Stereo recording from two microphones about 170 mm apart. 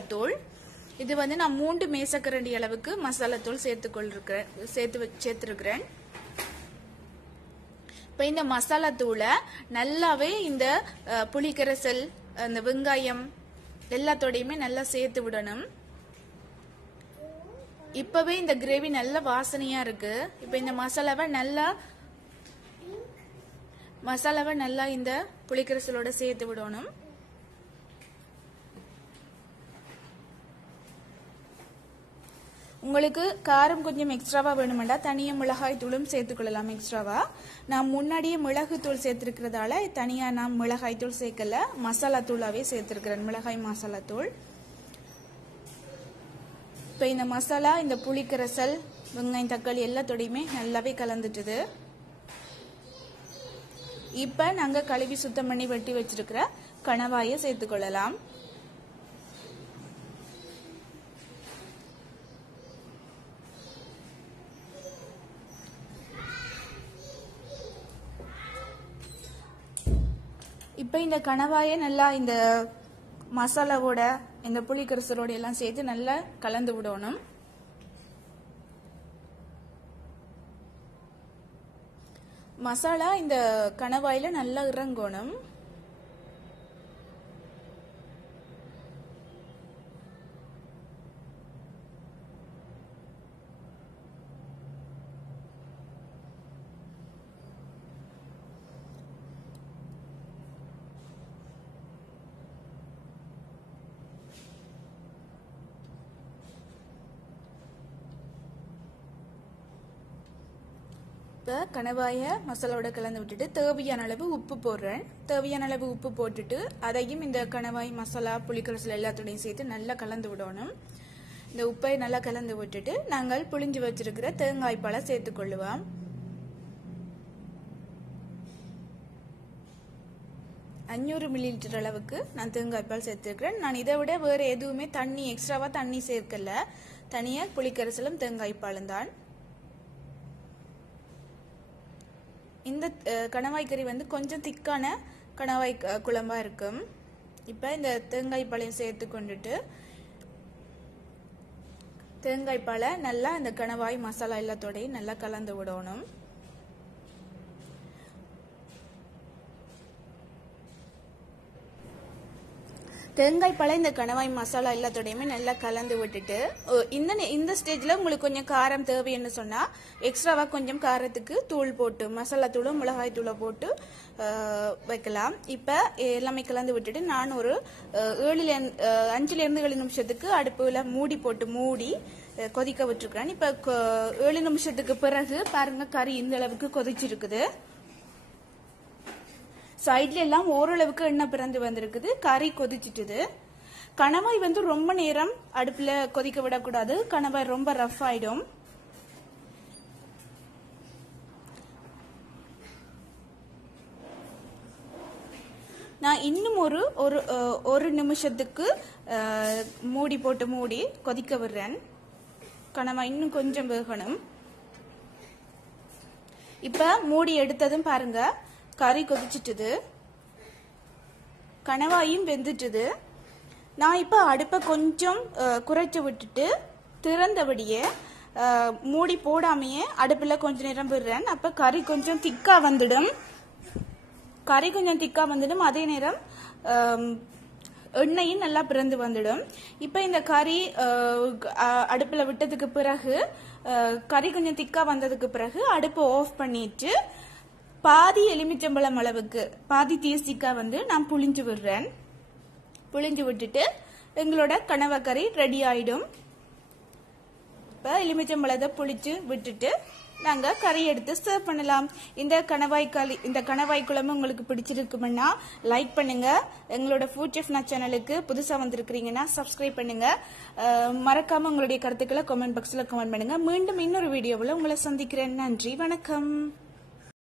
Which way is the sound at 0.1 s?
5° left (ahead or behind).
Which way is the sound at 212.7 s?
Centre (ahead or behind).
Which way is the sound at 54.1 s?
Centre (ahead or behind).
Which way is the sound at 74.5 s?
15° left (ahead or behind).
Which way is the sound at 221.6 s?
Centre (ahead or behind).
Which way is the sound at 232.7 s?
40° left (ahead or behind).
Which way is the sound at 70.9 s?
30° left (ahead or behind).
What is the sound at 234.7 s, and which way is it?
A woman's voice, 10° left (ahead or behind).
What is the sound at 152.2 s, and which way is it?
A woman's voice, centre (ahead or behind).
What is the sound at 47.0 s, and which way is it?
A woman's voice, centre (ahead or behind).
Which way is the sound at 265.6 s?
Centre (ahead or behind).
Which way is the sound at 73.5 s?
5° left (ahead or behind).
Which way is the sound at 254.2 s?
5° left (ahead or behind).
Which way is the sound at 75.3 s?
Centre (ahead or behind).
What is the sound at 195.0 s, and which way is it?
A woman's voice, centre (ahead or behind).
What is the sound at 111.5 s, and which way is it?
A woman's voice, centre (ahead or behind).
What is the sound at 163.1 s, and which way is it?
A woman's voice, 10° right (ahead or behind).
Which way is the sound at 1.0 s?
Centre (ahead or behind).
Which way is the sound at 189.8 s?
Centre (ahead or behind).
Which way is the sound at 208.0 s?
Centre (ahead or behind).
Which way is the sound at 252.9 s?
10° left (ahead or behind).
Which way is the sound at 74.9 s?
35° left (ahead or behind).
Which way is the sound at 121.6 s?
Centre (ahead or behind).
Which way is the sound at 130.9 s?
Centre (ahead or behind).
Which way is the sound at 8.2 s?
Centre (ahead or behind).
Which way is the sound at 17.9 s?
Centre (ahead or behind).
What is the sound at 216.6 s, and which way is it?
A woman's voice, centre (ahead or behind).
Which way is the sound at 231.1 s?
Centre (ahead or behind).